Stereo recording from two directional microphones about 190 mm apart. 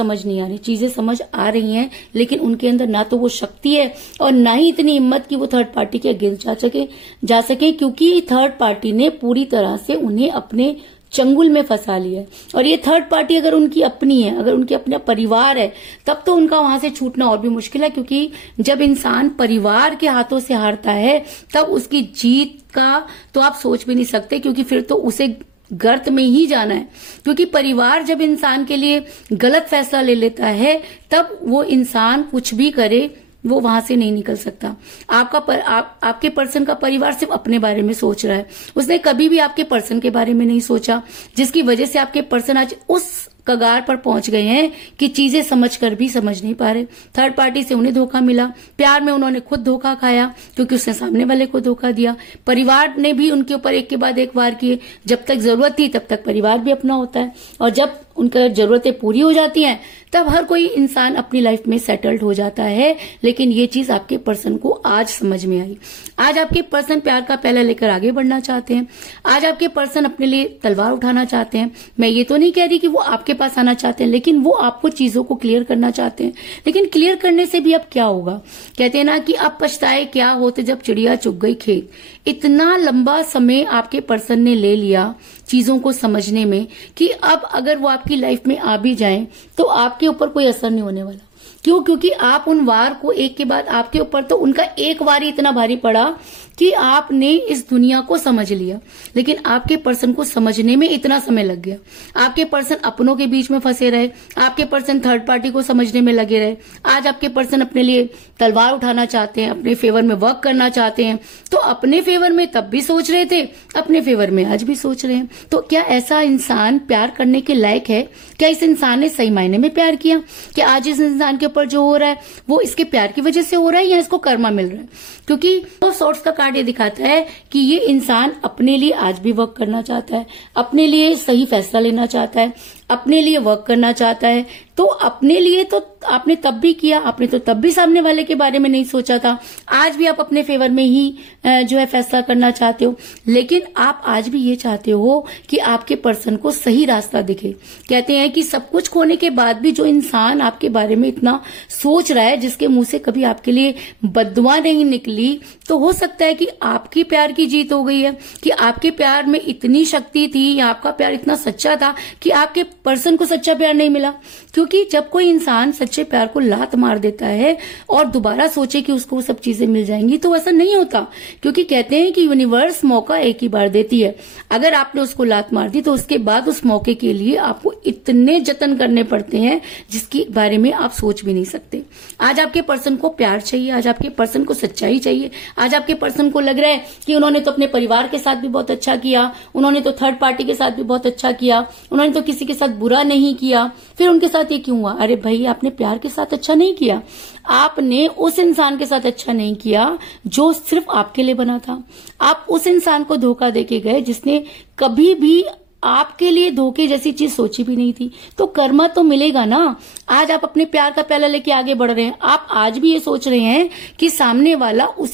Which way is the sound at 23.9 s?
55° right (ahead or behind).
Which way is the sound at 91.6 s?
35° right (ahead or behind).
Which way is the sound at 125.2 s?
55° right (ahead or behind).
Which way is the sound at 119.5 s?
45° right (ahead or behind).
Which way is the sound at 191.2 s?
30° right (ahead or behind).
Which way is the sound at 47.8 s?
50° right (ahead or behind).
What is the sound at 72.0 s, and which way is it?
A woman's voice, 50° right (ahead or behind).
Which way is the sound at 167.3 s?
50° right (ahead or behind).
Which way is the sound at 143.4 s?
50° right (ahead or behind).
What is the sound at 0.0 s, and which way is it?
A woman's voice, 25° right (ahead or behind).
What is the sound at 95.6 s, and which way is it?
Speech, 35° right (ahead or behind).